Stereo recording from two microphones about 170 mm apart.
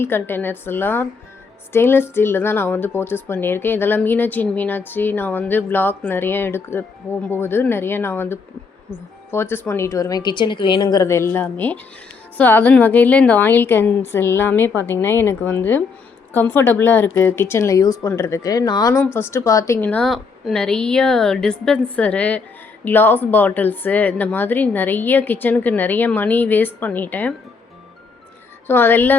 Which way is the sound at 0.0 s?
10° left (ahead or behind).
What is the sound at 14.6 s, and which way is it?
A woman's voice, 15° left (ahead or behind).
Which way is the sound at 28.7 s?
15° left (ahead or behind).